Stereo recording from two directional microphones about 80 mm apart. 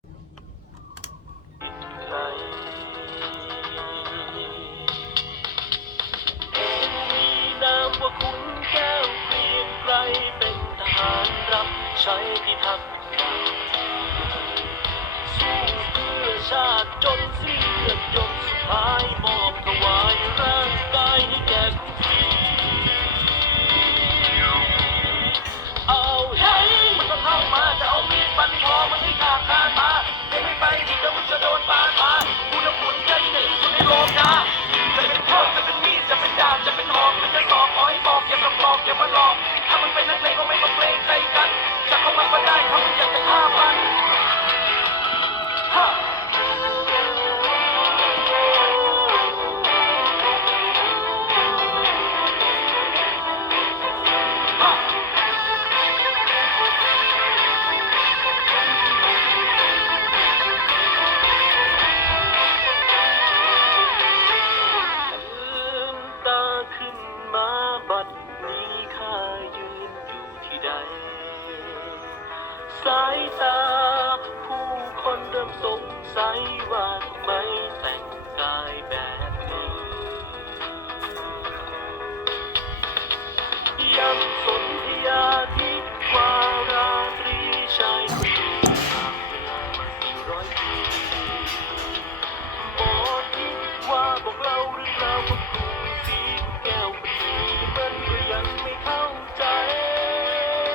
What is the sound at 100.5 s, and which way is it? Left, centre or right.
Vehicle, left.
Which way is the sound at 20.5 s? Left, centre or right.
Right.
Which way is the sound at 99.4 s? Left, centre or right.
Left.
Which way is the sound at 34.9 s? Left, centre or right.
Right.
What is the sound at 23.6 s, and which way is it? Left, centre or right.
Music, right.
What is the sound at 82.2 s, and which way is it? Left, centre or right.
Music, right.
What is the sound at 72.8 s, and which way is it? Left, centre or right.
Music, right.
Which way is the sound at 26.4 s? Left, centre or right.
Right.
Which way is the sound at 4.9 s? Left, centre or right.
Right.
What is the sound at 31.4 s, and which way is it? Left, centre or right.
Music, right.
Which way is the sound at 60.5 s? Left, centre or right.
Right.